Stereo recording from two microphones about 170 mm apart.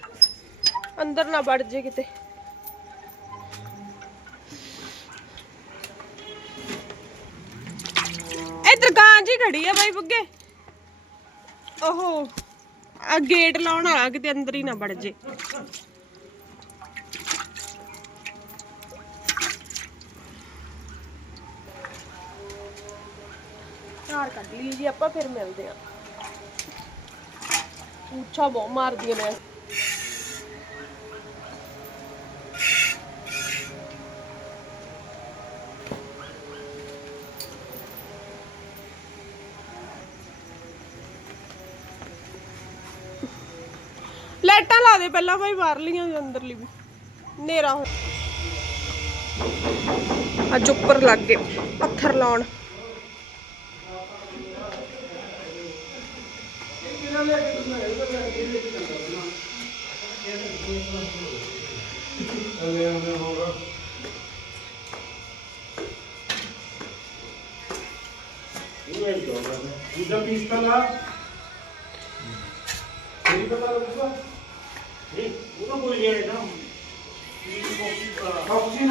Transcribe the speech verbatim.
ਅੰਦਰ ਨਾ ਵੜ ਜੇ ਕਿਤੇ। ਇੱਧਰ ਗਾਂ ਜੀ ਖੜੀ ਆ ਬਾਈ ਬੁੱਗੇ। ਓਹੋ ਆ ਗੇਟ ਲਾਉਣ ਵਾਲਾ, ਕਿਤੇ ਅੰਦਰ ਹੀ ਨਾ ਵੜ ਜੇ। ਧਾਰ ਕੱਢ ਲਈ ਜੀ ਆਪਾਂ, ਫਿਰ ਮਿਲਦੇ ਆ। ਪੁੱਛਾ ਬਹੁਤ ਮਾਰਦੀਆਂ ਨੇ। ਲਾਈਟਾਂ ਲਾ ਦੇ ਪਹਿਲਾਂ ਭਾਈ, ਬਾਹਰਲੀਆਂ ਵੀ ਅੰਦਰਲੀ ਵੀ ਹਨੇਰਾ ਹੋ। ਅੱਜ ਉੱਪਰ ਲੱਗ ਗਏ ਪੱਥਰ ਲਾਉਣ।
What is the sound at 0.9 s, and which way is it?
Speech, 5° left (ahead or behind).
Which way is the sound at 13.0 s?
5° left (ahead or behind).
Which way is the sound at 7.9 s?
5° left (ahead or behind).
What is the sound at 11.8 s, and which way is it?
Speech, 15° left (ahead or behind).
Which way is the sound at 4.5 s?
Centre (ahead or behind).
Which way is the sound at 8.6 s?
5° left (ahead or behind).